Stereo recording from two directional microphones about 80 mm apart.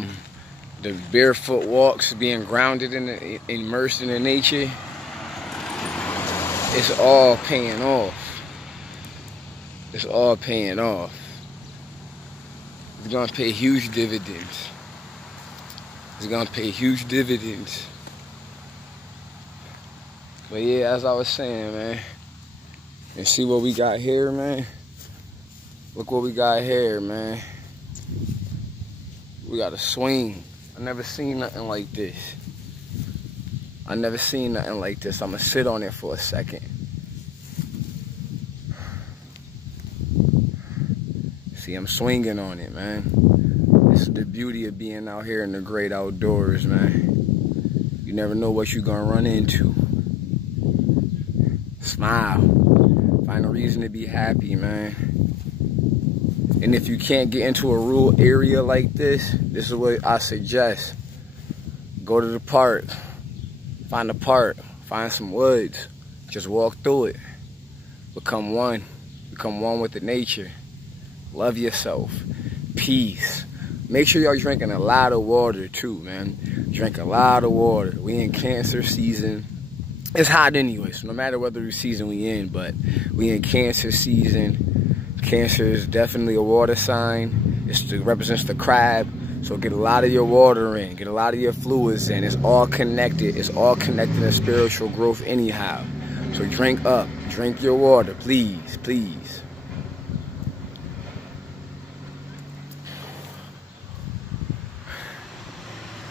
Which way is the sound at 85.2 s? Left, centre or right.
Right.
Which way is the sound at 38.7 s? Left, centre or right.
Right.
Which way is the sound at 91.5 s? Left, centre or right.
Right.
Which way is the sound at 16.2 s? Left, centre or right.
Centre.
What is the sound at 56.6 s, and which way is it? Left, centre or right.
Speech, right.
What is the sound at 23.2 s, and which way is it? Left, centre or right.
Speech, right.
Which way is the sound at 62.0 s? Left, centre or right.
Right.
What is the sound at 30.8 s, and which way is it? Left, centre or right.
Speech, centre.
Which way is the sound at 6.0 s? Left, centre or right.
Left.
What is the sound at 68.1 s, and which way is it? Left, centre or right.
Speech, centre.